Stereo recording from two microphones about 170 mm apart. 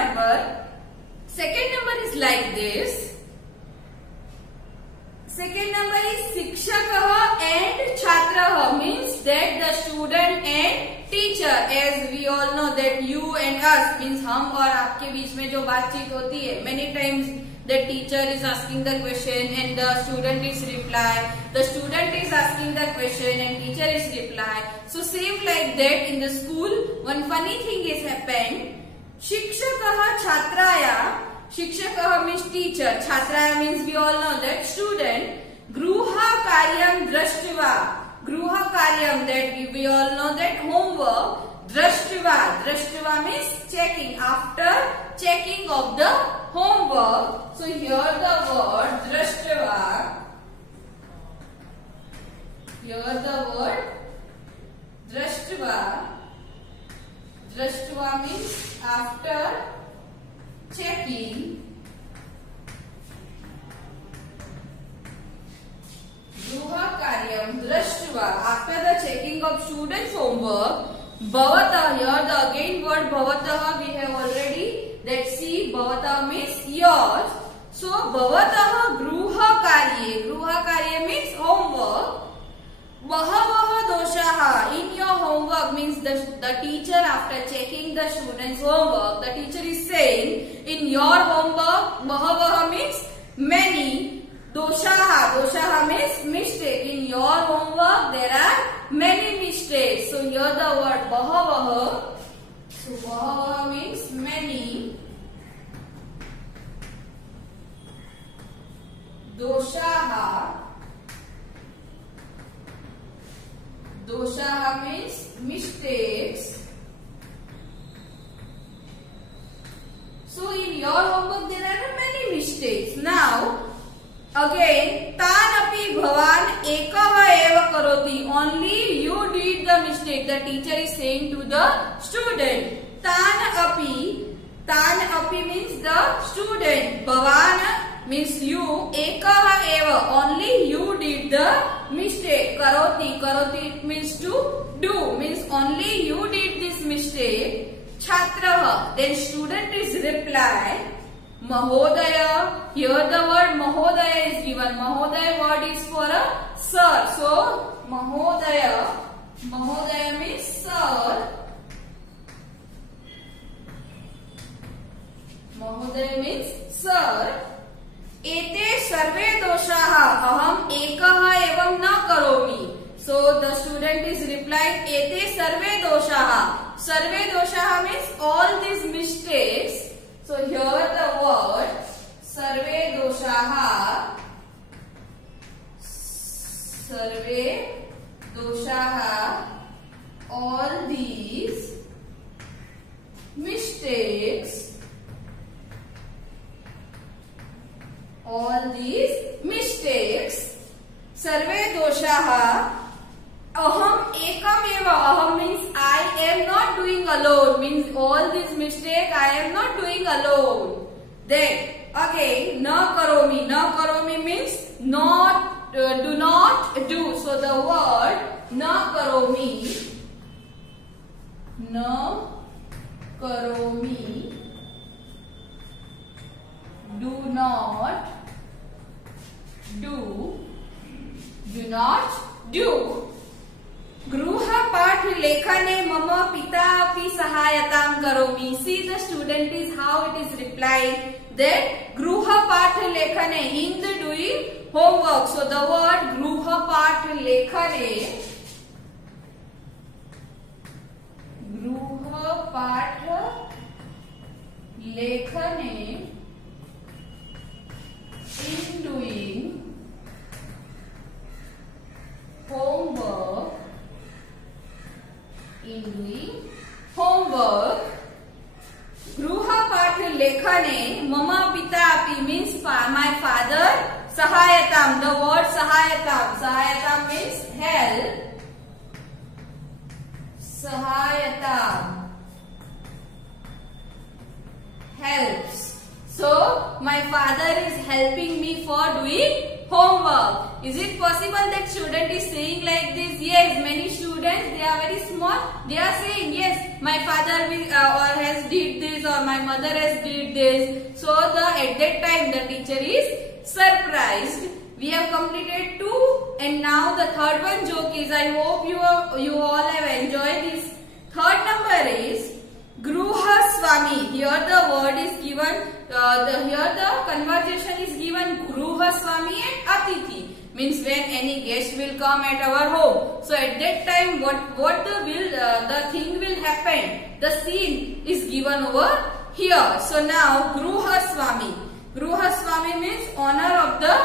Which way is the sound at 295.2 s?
Centre (ahead or behind).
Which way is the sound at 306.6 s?
5° left (ahead or behind).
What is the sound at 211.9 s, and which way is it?
A woman's voice, 10° left (ahead or behind).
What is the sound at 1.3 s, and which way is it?
A woman's voice, centre (ahead or behind).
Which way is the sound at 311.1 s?
Centre (ahead or behind).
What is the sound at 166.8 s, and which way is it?
Speech, 25° right (ahead or behind).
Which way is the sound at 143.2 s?
10° left (ahead or behind).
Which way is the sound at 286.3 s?
5° right (ahead or behind).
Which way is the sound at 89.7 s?
Centre (ahead or behind).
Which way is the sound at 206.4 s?
Centre (ahead or behind).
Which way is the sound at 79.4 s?
5° left (ahead or behind).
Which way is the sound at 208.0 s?
10° left (ahead or behind).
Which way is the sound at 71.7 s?
10° left (ahead or behind).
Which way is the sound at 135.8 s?
5° left (ahead or behind).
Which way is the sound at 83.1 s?
Centre (ahead or behind).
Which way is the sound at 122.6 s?
5° right (ahead or behind).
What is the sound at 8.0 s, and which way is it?
A woman's voice, 10° left (ahead or behind).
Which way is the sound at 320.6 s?
Centre (ahead or behind).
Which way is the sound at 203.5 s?
10° left (ahead or behind).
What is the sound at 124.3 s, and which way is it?
A woman's voice, 5° left (ahead or behind).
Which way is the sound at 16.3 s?
Centre (ahead or behind).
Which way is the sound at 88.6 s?
10° left (ahead or behind).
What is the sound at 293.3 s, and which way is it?
A woman's voice, centre (ahead or behind).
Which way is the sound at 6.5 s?
10° left (ahead or behind).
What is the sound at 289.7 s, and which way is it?
A woman's voice, centre (ahead or behind).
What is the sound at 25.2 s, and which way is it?
A woman's voice, centre (ahead or behind).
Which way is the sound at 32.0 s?
Centre (ahead or behind).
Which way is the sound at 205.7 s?
10° left (ahead or behind).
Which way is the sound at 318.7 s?
10° left (ahead or behind).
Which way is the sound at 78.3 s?
Centre (ahead or behind).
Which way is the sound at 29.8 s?
10° left (ahead or behind).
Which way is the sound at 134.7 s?
10° left (ahead or behind).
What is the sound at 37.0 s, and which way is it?
A woman's voice, 10° left (ahead or behind).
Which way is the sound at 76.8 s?
10° left (ahead or behind).